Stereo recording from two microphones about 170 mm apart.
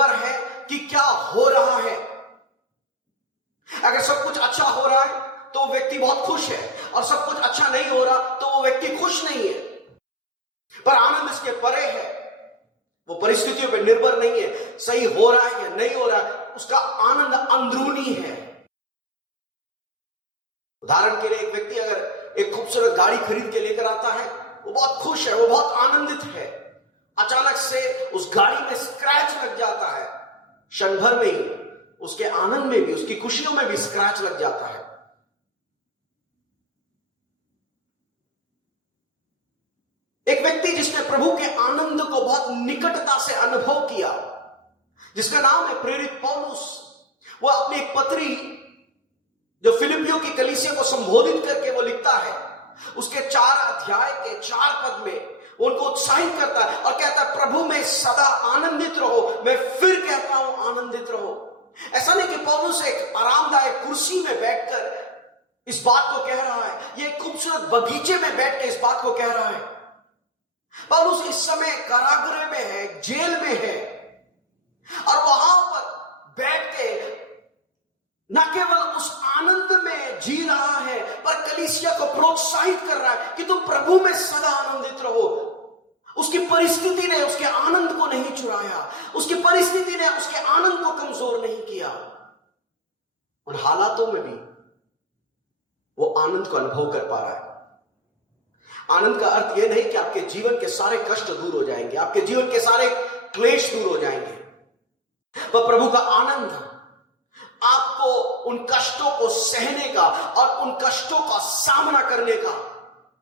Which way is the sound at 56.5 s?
50° left (ahead or behind).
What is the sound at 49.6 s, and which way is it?
A man's voice, 50° left (ahead or behind).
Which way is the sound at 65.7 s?
50° left (ahead or behind).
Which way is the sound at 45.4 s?
50° left (ahead or behind).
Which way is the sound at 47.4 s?
50° left (ahead or behind).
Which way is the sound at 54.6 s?
45° left (ahead or behind).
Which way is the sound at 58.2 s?
50° left (ahead or behind).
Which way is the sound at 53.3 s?
50° left (ahead or behind).